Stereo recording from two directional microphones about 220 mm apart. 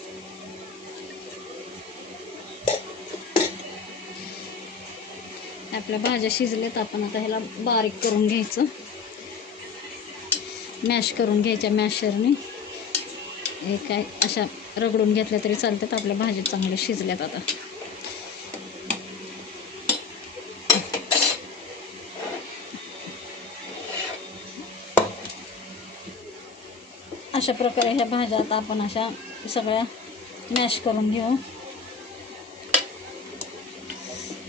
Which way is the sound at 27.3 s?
25° left (ahead or behind).